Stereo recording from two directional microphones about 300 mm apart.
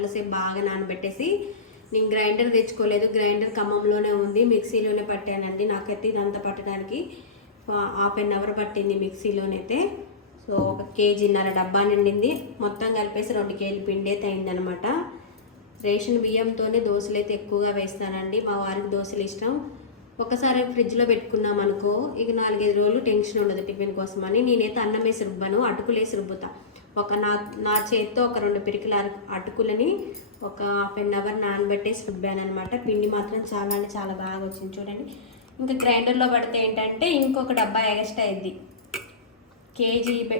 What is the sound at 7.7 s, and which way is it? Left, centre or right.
A woman's voice, left.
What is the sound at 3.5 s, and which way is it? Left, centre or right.
A woman's voice, left.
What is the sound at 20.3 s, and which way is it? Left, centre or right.
A woman's voice, left.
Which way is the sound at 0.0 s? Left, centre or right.
Left.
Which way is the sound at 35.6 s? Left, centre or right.
Centre.